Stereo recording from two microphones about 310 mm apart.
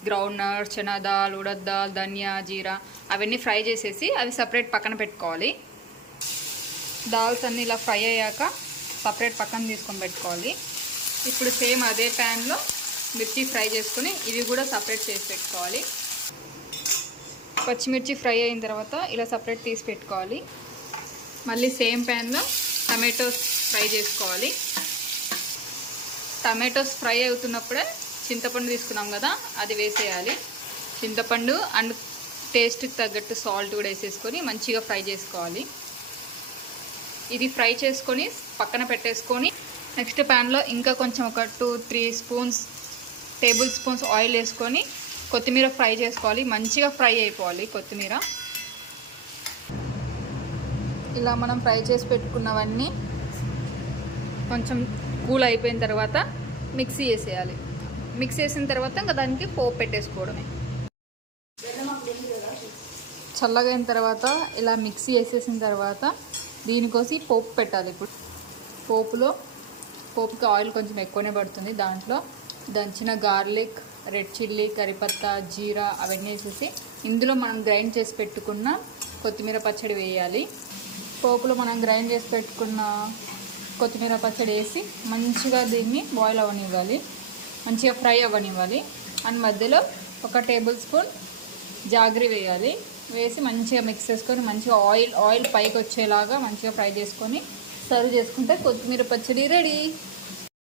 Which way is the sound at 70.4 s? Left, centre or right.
Centre.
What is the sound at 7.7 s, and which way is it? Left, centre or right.
Speech, centre.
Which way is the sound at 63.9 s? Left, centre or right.
Right.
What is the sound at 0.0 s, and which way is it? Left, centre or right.
Speech, centre.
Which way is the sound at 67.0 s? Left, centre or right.
Centre.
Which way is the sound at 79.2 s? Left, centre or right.
Centre.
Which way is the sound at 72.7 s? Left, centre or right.
Centre.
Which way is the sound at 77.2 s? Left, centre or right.
Centre.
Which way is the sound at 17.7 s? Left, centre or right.
Centre.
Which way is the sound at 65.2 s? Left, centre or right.
Right.